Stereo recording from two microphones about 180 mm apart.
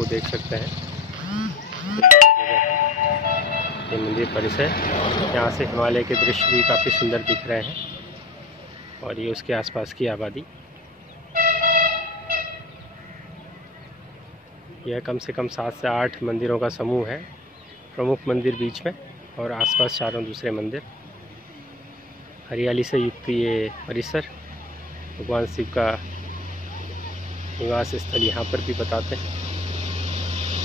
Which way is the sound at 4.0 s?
65° left (ahead or behind).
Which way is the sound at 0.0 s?
15° left (ahead or behind).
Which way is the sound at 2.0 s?
50° left (ahead or behind).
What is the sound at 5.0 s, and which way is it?
Speech, 25° left (ahead or behind).